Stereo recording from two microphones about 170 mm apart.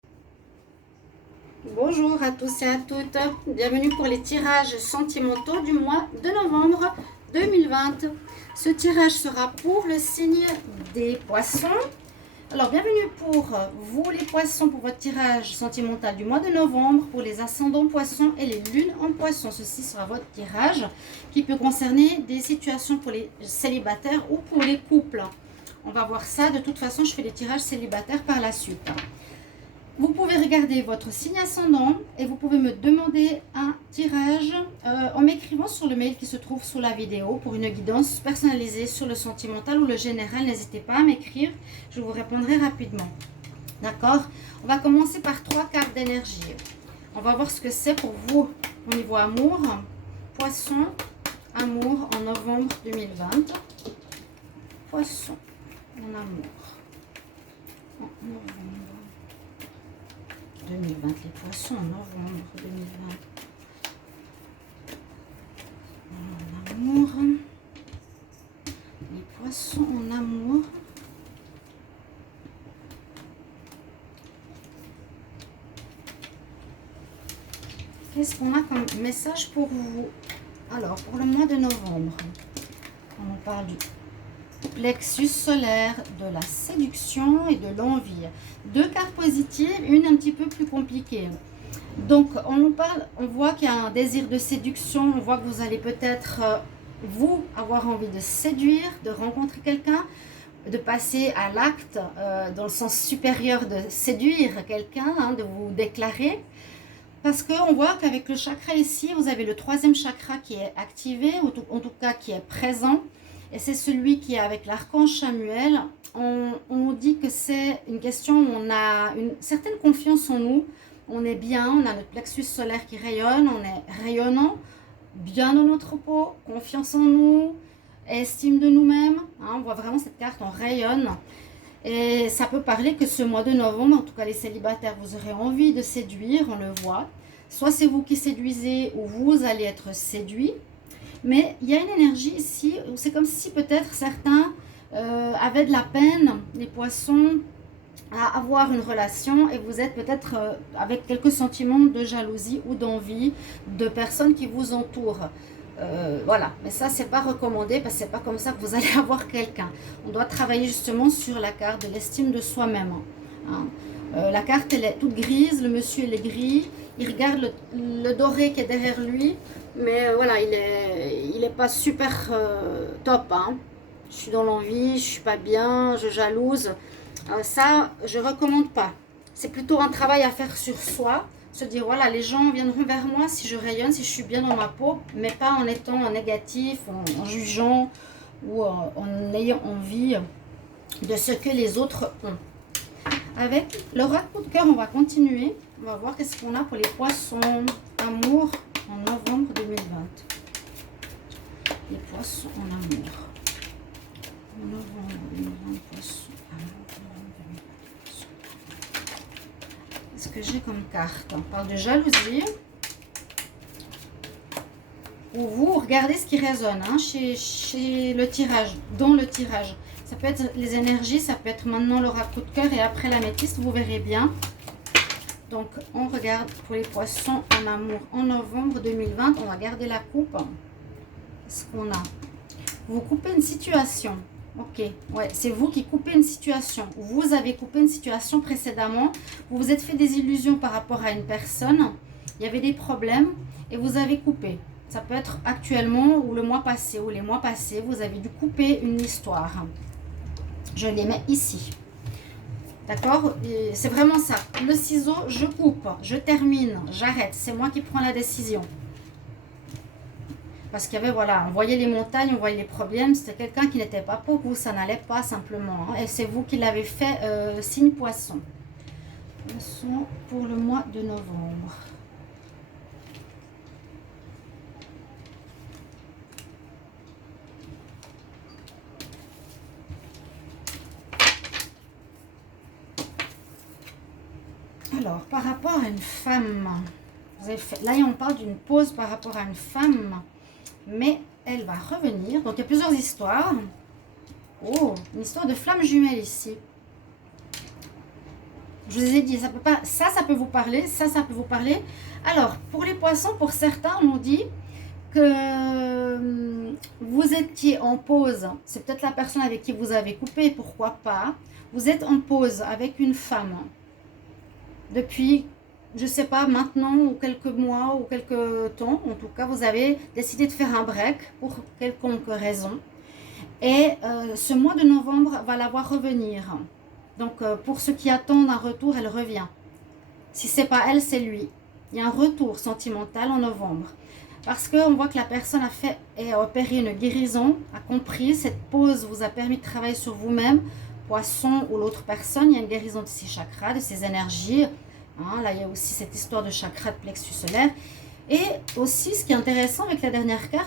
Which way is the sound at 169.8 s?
90° left.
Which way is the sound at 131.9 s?
50° left (ahead or behind).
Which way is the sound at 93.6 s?
50° left (ahead or behind).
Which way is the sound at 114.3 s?
50° left (ahead or behind).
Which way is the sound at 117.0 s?
50° left (ahead or behind).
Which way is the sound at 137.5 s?
50° left (ahead or behind).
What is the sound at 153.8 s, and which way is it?
A woman's voice, 50° left (ahead or behind).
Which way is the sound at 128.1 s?
50° left (ahead or behind).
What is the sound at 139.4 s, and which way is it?
A woman's voice, 50° left (ahead or behind).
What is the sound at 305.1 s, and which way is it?
Speech, 50° left (ahead or behind).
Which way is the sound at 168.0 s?
55° left (ahead or behind).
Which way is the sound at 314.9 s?
50° left (ahead or behind).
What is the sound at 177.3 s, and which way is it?
A woman's voice, 80° left.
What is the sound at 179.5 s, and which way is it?
A woman's voice, 70° left (ahead or behind).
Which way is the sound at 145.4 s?
50° left (ahead or behind).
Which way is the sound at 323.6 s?
45° left (ahead or behind).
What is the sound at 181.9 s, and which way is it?
A woman's voice, 60° left (ahead or behind).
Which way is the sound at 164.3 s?
50° left (ahead or behind).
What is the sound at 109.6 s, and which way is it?
A woman's voice, 50° left (ahead or behind).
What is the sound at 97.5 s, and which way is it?
A woman's voice, 50° left (ahead or behind).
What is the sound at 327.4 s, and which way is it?
A woman's voice, 50° left (ahead or behind).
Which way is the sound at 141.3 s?
45° left (ahead or behind).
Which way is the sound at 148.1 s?
55° left (ahead or behind).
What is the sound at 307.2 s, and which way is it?
A woman's voice, 50° left (ahead or behind).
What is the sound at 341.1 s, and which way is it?
A woman's voice, 50° left (ahead or behind).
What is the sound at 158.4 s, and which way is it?
A woman's voice, 55° left (ahead or behind).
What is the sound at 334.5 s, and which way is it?
A woman's voice, 50° left (ahead or behind).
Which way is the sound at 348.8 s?
50° left (ahead or behind).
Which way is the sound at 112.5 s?
50° left (ahead or behind).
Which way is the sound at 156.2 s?
60° left (ahead or behind).